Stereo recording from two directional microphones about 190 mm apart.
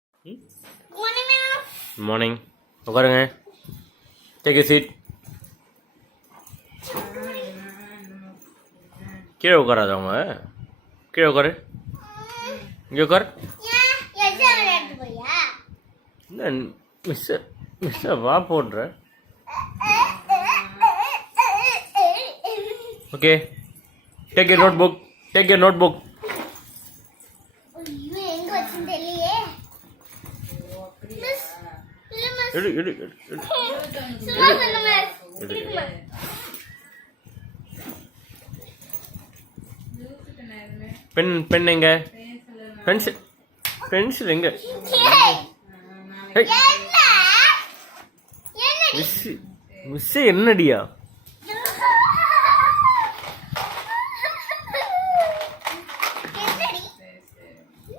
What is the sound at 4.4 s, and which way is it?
Speech, 20° left (ahead or behind).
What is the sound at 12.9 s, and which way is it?
Speech, 5° left (ahead or behind).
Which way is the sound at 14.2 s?
20° left (ahead or behind).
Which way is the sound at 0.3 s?
35° left (ahead or behind).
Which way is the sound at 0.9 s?
30° left (ahead or behind).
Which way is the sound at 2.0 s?
5° left (ahead or behind).